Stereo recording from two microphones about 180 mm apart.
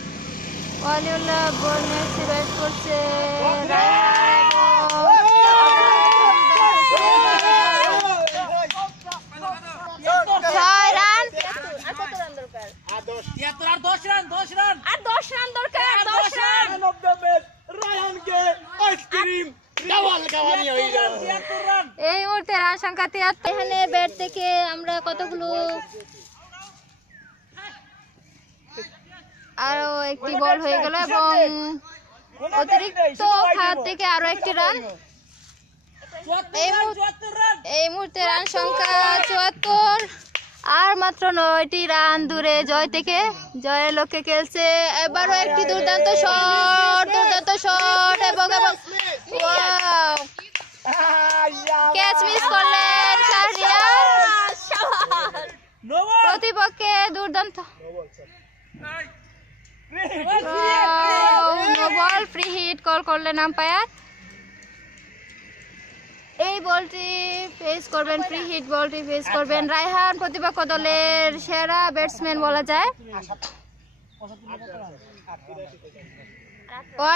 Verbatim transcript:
ওয়ালিউল্লাহ বল Messi bat করছে ছয় run আর দশ রান দশ রান আর দশ রান দরকার দশ রান রায়ানকে আইসক্রিম ডাবল খাওয়ানি হয়ে গেল এই মুহূর্তে রান সংখ্যা তিয়াত্তর এখানে ব্যাট থেকে আমরা কতগুলো আরো একটি বল হয়ে গেল এবং অতিরিক্ত খাত থেকে আরো একটি রান এই মুহূর্তে রান সংখ্যা চুয়াত্তর আর মাত্র নয়টি রান দূরে জয় থেকে জয়ের লক্ষ্যে খেলছে এবারও একটি দুর্দান্ত শট দুর্দান্ত শট এবং ক্যাচ মিস করলেন প্রতিপক্ষে দুর্দান্ত no ball free hit call করলেন আম্পায়ার এই বলটি ফেস করবেন ফ্রি হিট বলটি ফেস করবেন রায়হান প্রতিপক্ষ দলের সেরা ব্যাটসম্যান বলা যায়।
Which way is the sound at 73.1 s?
50° right (ahead or behind).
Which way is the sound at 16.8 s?
45° right (ahead or behind).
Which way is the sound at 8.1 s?
45° right (ahead or behind).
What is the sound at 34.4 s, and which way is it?
A woman's voice, 15° left (ahead or behind).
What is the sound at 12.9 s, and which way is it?
A man's voice, 45° right (ahead or behind).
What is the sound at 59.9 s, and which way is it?
Speech, 50° right (ahead or behind).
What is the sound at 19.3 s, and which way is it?
Clapping, 45° right (ahead or behind).